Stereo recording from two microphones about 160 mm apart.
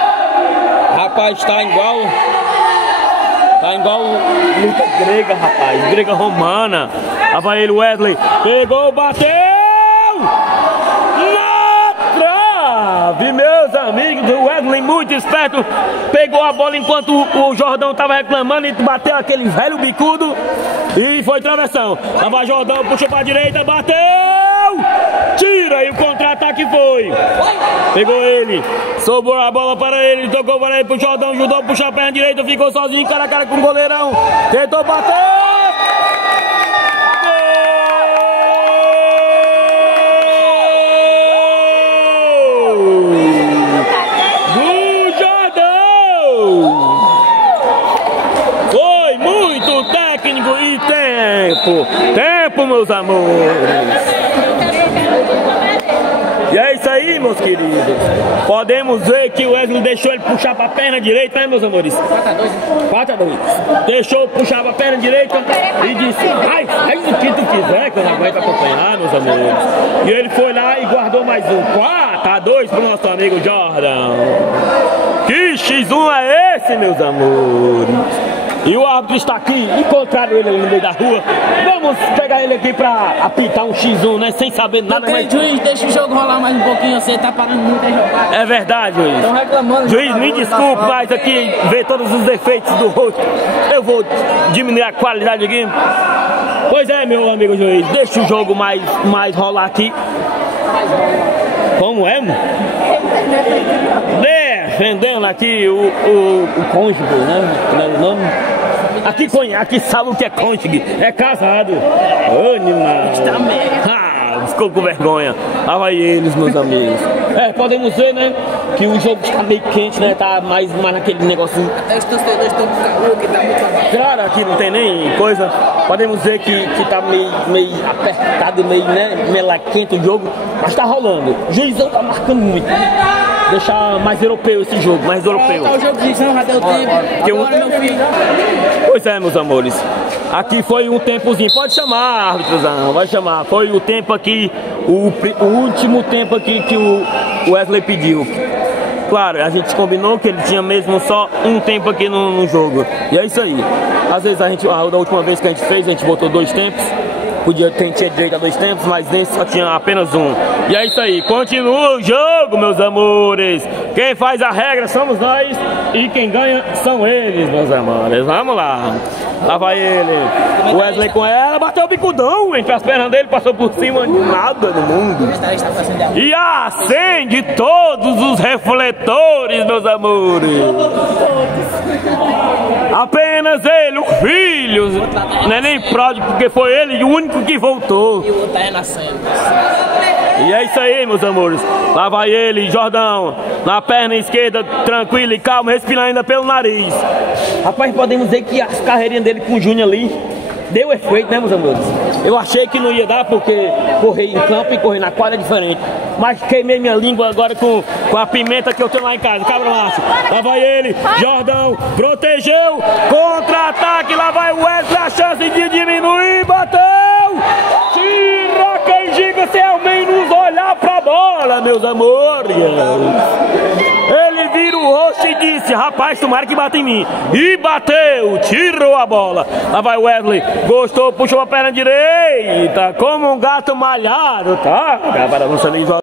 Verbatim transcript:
Rapaz, tá igual... Tá igual luta grega, rapaz. Grega romana. Lá vai ele, Wesley. Pegou, bateu! Na trave, meus amigos. O Wesley, muito esperto, pegou a bola enquanto o Jordão tava reclamando e bateu aquele velho bicudo. E foi travessão. Lá vai Jordão, puxou pra direita, bateu! Tira, e o contra-ataque foi. Pegou ele, sobrou a bola para ele, tocou para ele pro Jordão, ajudou, puxou a perna direita, ficou sozinho, cara a cara com o goleirão. Tentou bater! Gol! Do Jordão! Foi muito técnico e tempo. Tempo, meus amores. E é isso aí, meus queridos. Podemos ver que o Wesley deixou ele puxar pra perna direita, né, meus amores? quatro a dois. Deixou puxar pra perna direita e disse: ai, faz o que tu quiser, que eu não aguento acompanhar, meus amores. E ele foi lá e guardou mais um. quatro a dois pro nosso amigo Jordan. Que xis um é esse, meus amores? E o árbitro está aqui, encontraram ele ali no meio da rua. Vamos pegar ele aqui pra apitar um xis um, né? Sem saber nada. Ok, mais... juiz, deixa o jogo rolar mais um pouquinho, você tá parando muito a jogar. É verdade, juiz. Estão reclamando. Juiz, me desculpe, mas aqui ver todos os defeitos do rosto, eu vou diminuir a qualidade aqui. Pois é, meu amigo juiz, deixa o jogo mais, mais rolar aqui. Como é, mano? Defendendo aqui o, o, o cônjuge, né? Não é o nome? Aqui, aqui sabe o que é cônjuge, é casado. Ô, animal. Ah, ficou com vergonha. Lá vai eles, meus amigos. É, podemos ver, né? Que o jogo está meio quente, né? Tá mais, mais naquele negocinho. Até os torcedores estão com calor, que tá muito abaixo. Claro, aqui não tem nem coisa. Podemos ver que, que tá meio, meio apertado, meio, né? Melaquento o jogo. Mas tá rolando. O juizão tá marcando muito. Deixar mais europeu esse jogo, mais europeu. Tá o jogo disso, não? Já deu tempo. Que Agora, um... meu filho. Pois é, meus amores. Aqui foi um tempozinho. Pode chamar, árbitro, vai chamar. Foi o tempo aqui, o, o último tempo aqui que o Wesley pediu. Claro, a gente combinou que ele tinha mesmo só um tempo aqui no, no jogo. E é isso aí. Às vezes a gente, a, da última vez que a gente fez, a gente botou dois tempos. Podia ter tinha direito a dois tempos, mas nesse só tinha apenas um. E é isso aí, continua o jogo, meus amores. Quem faz a regra somos nós e quem ganha são eles, meus amores. Vamos lá. Lá vai ele. O Wesley com ela, bateu o bicudão entre as pernas dele, passou por cima de nada no mundo. E acende todos os refletores, meus amores. Apenas ele, o filho, não é nem pródigo, porque foi ele o único que voltou. E o outro tá renascendo. E é isso aí, meus amores. Lá vai ele, Jordão, na perna esquerda, tranquilo e calmo, respirando ainda pelo nariz. Rapaz, podemos dizer que as carreirinhas dele com o Júnior ali deu efeito, né, meus amores? Eu achei que não ia dar, porque correr em campo e correr na quadra é diferente. Mas queimei minha língua agora com, com a pimenta que eu tenho lá em casa. Cabra macho. Lá vai ele, Jordão, protegeu, contra-ataque, lá vai o Wesley, a chance de diminuir, bateu! Tira quem diga se ao menos olhar pra bola, meus amores. Ele vira o rosto e disse: rapaz, tomara que bata em mim. E bateu, tirou a bola. Lá vai o Wesley, gostou, puxou a perna direita, como um gato malhado, tá? Agora vamos sair.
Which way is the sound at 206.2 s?
15° left (ahead or behind).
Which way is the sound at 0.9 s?
40° left (ahead or behind).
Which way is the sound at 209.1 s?
45° right (ahead or behind).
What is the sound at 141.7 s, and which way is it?
Speech, 15° right (ahead or behind).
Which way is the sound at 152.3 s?
20° right (ahead or behind).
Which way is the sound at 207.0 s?
35° left (ahead or behind).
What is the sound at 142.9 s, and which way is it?
Speech, 25° right (ahead or behind).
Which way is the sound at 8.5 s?
35° left (ahead or behind).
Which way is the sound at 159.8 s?
5° right (ahead or behind).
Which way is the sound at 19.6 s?
25° right (ahead or behind).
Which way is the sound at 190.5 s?
10° left (ahead or behind).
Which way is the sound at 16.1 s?
Centre (ahead or behind).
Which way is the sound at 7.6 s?
Centre (ahead or behind).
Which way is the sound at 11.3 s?
35° left (ahead or behind).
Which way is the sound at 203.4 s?
25° left (ahead or behind).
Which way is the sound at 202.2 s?
25° left (ahead or behind).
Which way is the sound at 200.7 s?
15° left (ahead or behind).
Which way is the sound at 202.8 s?
45° left (ahead or behind).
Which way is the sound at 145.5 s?
30° right (ahead or behind).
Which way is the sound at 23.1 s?
50° right (ahead or behind).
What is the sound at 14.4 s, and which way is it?
A man's voice, 15° left (ahead or behind).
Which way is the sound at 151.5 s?
Centre (ahead or behind).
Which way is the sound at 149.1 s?
20° right (ahead or behind).